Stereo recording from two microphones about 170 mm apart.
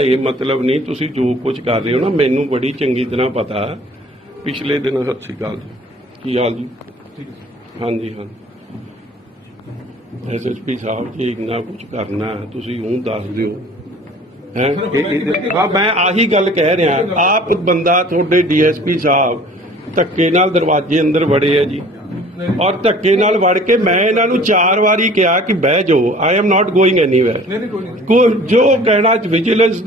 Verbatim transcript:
ਇਹ ਮਤਲਬ ਨਹੀਂ ਤੁਸੀਂ ਜੋ ਕੁਝ ਕਰ ਰਹੇ ਹੋ ਨਾ, ਮੈਨੂੰ ਬੜੀ ਚੰਗੀ ਤਰ੍ਹਾਂ ਪਤਾ ਪਿਛਲੇ ਦਿਨ। ਸਤਿ ਸ਼੍ਰੀ ਅਕਾਲ ਜੀ, ਕੀ ਹਾਲ ਜੀ? ਹਾਂਜੀ ਹਾਂ, S S P Sahib ji ਇੰਨਾ ਕੁਝ ਕਰਨਾ ਤੁਸੀਂ ਉਹ ਦੱਸ ਦਿਓ ਹੈ। ਹਾਂ, ਮੈਂ ਆਹੀ ਗੱਲ ਕਹਿ ਰਿਹਾ, ਆਪ ਬੰਦਾ ਤੁਹਾਡੇ ਡੀ ਐਸ ਪੀ ਸਾਹਿਬ ਧੱਕੇ ਨਾਲ ਦਰਵਾਜ਼ੇ ਅੰਦਰ ਵੜੇ ਆ ਜੀ, ਔਰ ਧੱਕੇ ਨਾਲ ਵੜ ਕੇ ਮੈਂ ਇਹਨਾਂ ਨੂੰ ਚਾਰ ਵਾਰੀ ਕਿਹਾ ਕਿ ਬਹਿ ਜਾਓ, I am not going anywhere. ਜੋ ਕਹਿਣਾ ਵਿਜੀਲੈਂਸ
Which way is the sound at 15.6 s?
25° right (ahead or behind).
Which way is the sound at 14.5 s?
45° right (ahead or behind).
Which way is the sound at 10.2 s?
45° right (ahead or behind).